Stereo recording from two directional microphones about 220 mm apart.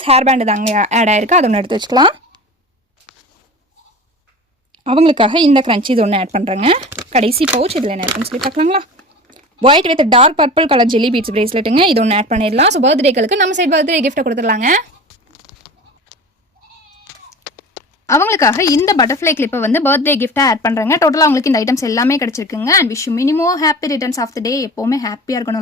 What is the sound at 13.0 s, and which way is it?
A woman's voice, 30° right (ahead or behind).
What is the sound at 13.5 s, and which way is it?
A woman's voice, 50° right (ahead or behind).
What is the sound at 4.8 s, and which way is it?
Speech, 25° right (ahead or behind).